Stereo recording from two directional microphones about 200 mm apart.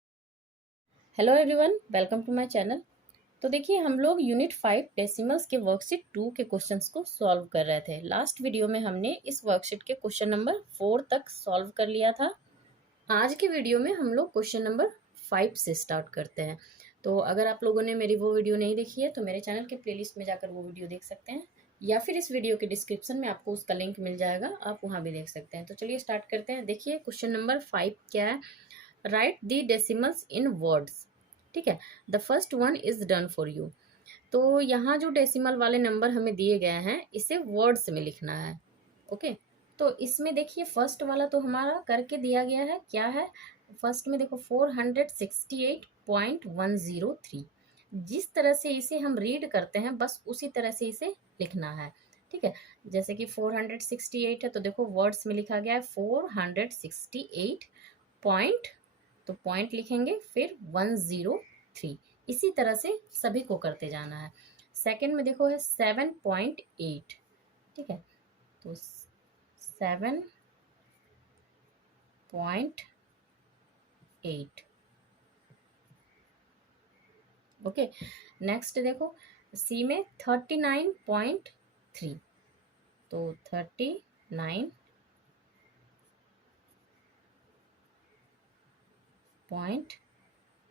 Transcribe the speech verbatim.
Hello everyone, welcome to my channel. तो देखिए, हम लोग यूनिट फाइव डेसिमल्स के वर्कशीट टू के क्वेश्चंस को सॉल्व कर रहे थे। लास्ट वीडियो में हमने इस वर्कशीट के क्वेश्चन नंबर फोर तक सॉल्व कर लिया था। आज के वीडियो में हम लोग क्वेश्चन नंबर फाइव से स्टार्ट करते हैं। तो अगर आप लोगों ने मेरी वो वीडियो नहीं देखी है तो मेरे चैनल के प्लेलिस्ट में जाकर वो वीडियो देख सकते हैं, या फिर इस वीडियो के डिस्क्रिप्शन में आपको उसका लिंक मिल जाएगा, आप वहाँ भी देख सकते हैं। तो चलिए स्टार्ट करते हैं। देखिए, क्वेश्चन नंबर फाइव क्या है, right the decimals in words. ठीक है, the first one is done for you. तो यहाँ जो डेसिमल वाले नंबर हमें दिए गए हैं इसे वर्ड्स में लिखना है। ओके, तो इसमें देखिए फर्स्ट वाला तो हमारा करके दिया गया है। क्या है फर्स्ट में, देखो four hundred sixty eight point one zero three. जिस तरह से इसे हम रीड करते हैं बस उसी तरह से इसे लिखना है। ठीक है, जैसे कि फोर हंड्रेड सिक्सटी एट है तो देखो वर्ड्स में लिखा गया है four hundred sixty eight point, तो पॉइंट लिखेंगे, फिर वन ज़ीरो थ्री। इसी तरह से सभी को करते जाना है। सेकंड में देखो है सेवन पॉइंट एट। ठीक है, तो seven point eight. Okay, next देखो सी में थर्टी नाइन पॉइंट थ्री। तो थर्टी नाइन पॉइंट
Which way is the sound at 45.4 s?
55° right (ahead or behind).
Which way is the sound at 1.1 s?
30° right (ahead or behind).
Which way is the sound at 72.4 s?
55° right (ahead or behind).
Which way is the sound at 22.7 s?
35° right (ahead or behind).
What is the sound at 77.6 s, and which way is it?
A woman's voice, 60° right (ahead or behind).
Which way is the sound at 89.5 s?
55° right (ahead or behind).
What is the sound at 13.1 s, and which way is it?
Speech, 45° right (ahead or behind).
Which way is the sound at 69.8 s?
55° right (ahead or behind).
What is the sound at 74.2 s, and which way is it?
A woman's voice, 55° right (ahead or behind).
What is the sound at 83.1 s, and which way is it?
Speech, 55° right (ahead or behind).